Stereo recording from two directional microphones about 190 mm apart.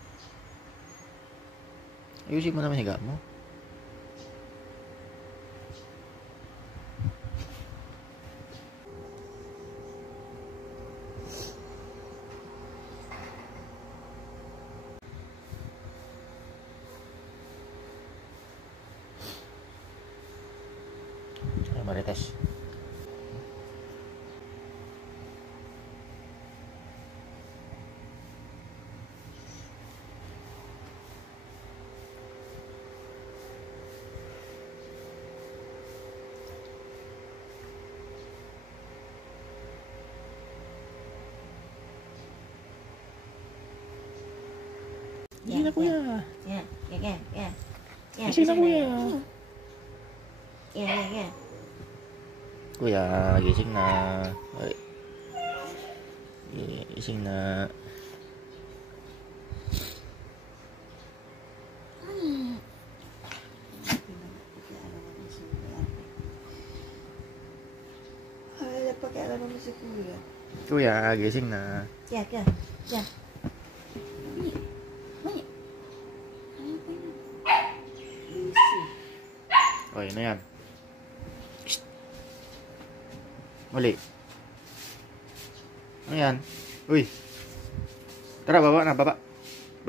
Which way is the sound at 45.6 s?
25° right (ahead or behind).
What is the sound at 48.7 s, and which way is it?
Speech, 20° right (ahead or behind).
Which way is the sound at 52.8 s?
25° right (ahead or behind).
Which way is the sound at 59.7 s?
30° right (ahead or behind).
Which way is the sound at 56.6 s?
25° right (ahead or behind).